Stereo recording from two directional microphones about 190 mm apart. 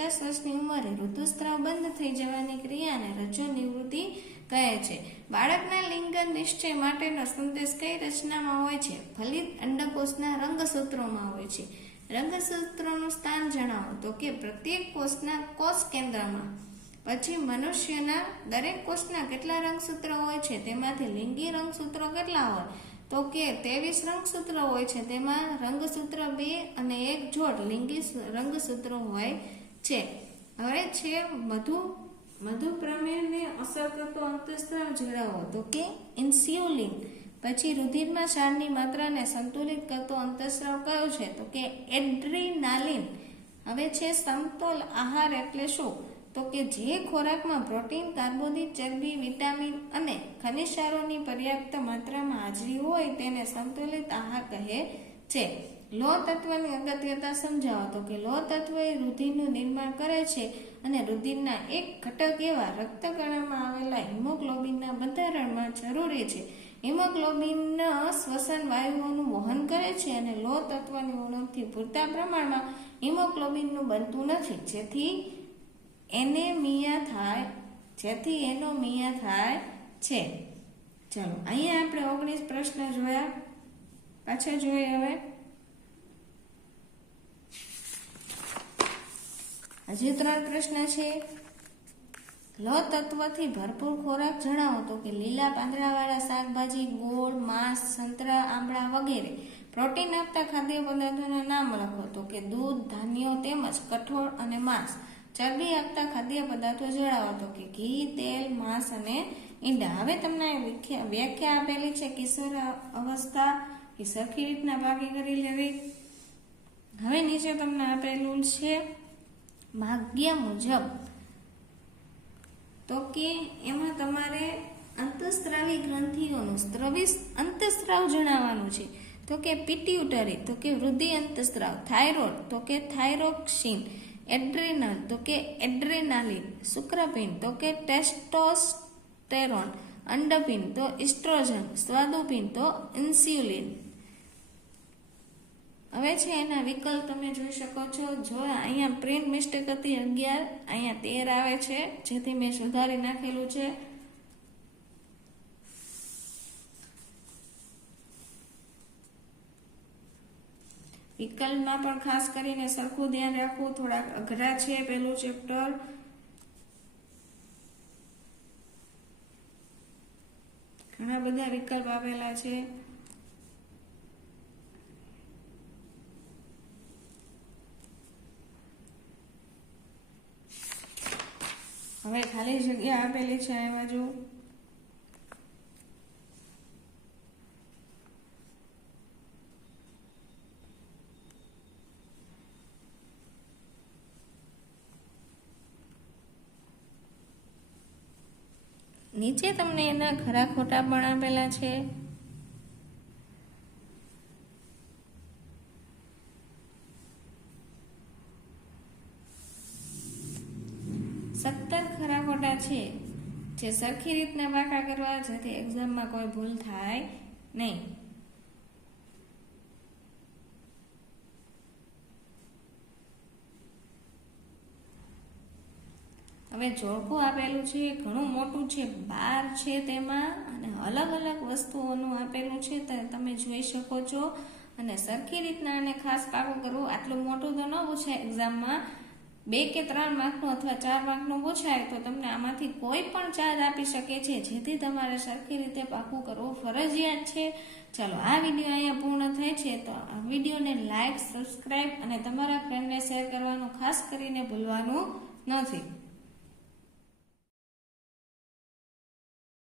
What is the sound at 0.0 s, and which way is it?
A woman's voice, 40° right (ahead or behind).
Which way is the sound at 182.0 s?
40° right (ahead or behind).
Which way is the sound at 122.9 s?
45° right (ahead or behind).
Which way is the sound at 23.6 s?
45° right (ahead or behind).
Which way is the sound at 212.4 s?
35° right (ahead or behind).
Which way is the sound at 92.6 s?
40° right (ahead or behind).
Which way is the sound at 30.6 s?
45° right (ahead or behind).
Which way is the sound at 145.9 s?
40° right (ahead or behind).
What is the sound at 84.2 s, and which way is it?
A woman's voice, 40° right (ahead or behind).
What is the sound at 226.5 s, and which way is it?
Speech, 35° right (ahead or behind).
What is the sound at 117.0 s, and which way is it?
A woman's voice, 40° right (ahead or behind).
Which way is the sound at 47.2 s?
40° right (ahead or behind).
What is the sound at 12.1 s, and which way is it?
A woman's voice, 45° right (ahead or behind).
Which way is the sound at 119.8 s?
40° right (ahead or behind).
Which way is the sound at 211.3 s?
35° right (ahead or behind).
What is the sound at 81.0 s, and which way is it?
A woman's voice, 35° right (ahead or behind).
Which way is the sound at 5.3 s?
45° right (ahead or behind).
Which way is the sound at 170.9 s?
40° right (ahead or behind).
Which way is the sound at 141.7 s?
40° right (ahead or behind).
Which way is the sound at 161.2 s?
35° right (ahead or behind).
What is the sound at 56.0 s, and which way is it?
A woman's voice, 40° right (ahead or behind).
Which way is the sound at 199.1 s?
35° right (ahead or behind).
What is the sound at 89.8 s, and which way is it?
A woman's voice, 35° right (ahead or behind).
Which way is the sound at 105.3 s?
40° right (ahead or behind).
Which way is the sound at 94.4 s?
40° right (ahead or behind).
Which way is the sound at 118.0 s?
40° right (ahead or behind).